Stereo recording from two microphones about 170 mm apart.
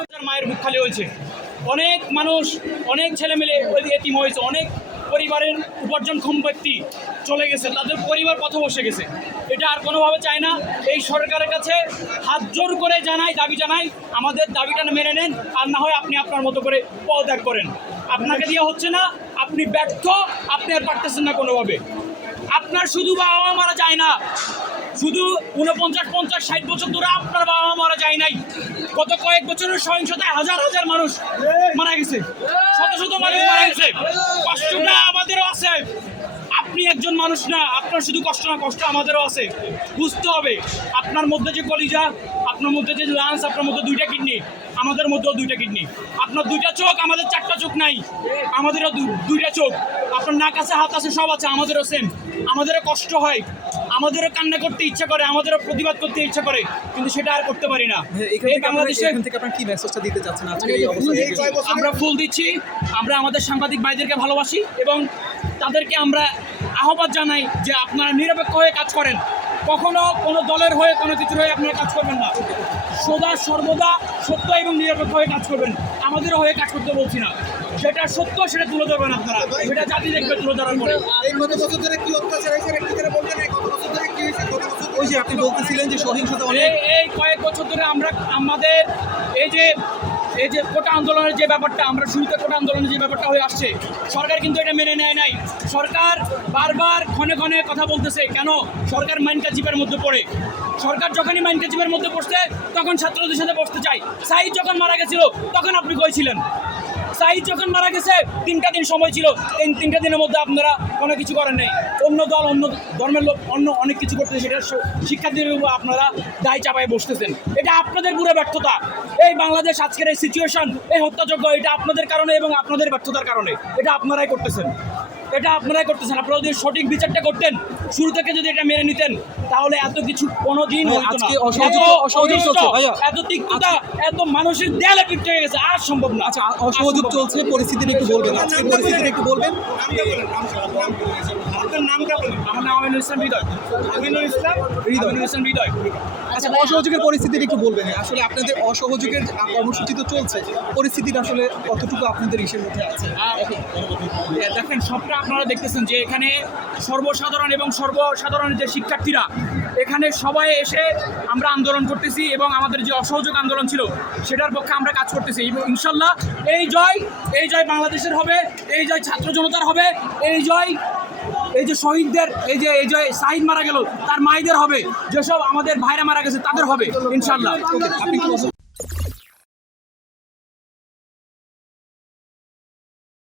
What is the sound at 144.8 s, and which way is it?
Speech, 50° right (ahead or behind).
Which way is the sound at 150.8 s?
65° right (ahead or behind).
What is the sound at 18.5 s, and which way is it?
A man's voice, 50° right (ahead or behind).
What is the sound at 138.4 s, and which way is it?
Speech, 75° right (ahead or behind).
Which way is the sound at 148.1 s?
65° right (ahead or behind).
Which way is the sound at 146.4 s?
45° right (ahead or behind).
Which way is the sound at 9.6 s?
5° right (ahead or behind).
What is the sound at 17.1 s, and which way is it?
A man's voice, 50° right (ahead or behind).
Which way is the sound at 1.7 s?
5° right (ahead or behind).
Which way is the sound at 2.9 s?
45° right (ahead or behind).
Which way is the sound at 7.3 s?
5° right (ahead or behind).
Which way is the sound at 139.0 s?
55° right (ahead or behind).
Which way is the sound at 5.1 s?
10° right (ahead or behind).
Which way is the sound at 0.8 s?
50° right (ahead or behind).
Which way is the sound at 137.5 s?
35° right (ahead or behind).